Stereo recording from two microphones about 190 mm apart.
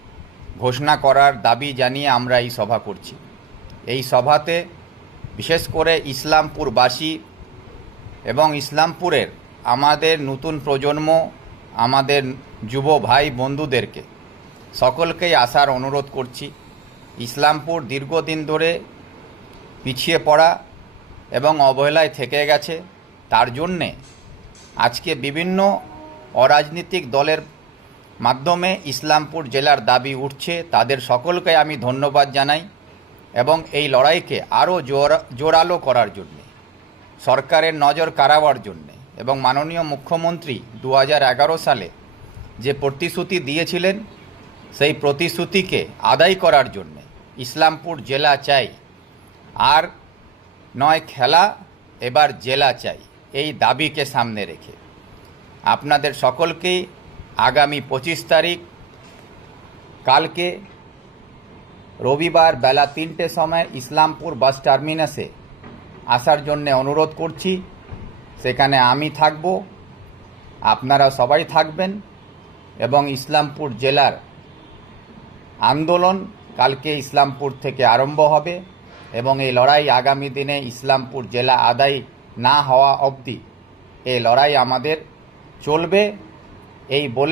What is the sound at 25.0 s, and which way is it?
A man's voice, 50° right (ahead or behind).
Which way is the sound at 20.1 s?
50° right (ahead or behind).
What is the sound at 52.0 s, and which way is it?
A man's voice, 50° right (ahead or behind).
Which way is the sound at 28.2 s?
50° right (ahead or behind).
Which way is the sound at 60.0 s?
50° right (ahead or behind).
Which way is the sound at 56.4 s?
50° right (ahead or behind).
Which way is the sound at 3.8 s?
55° right (ahead or behind).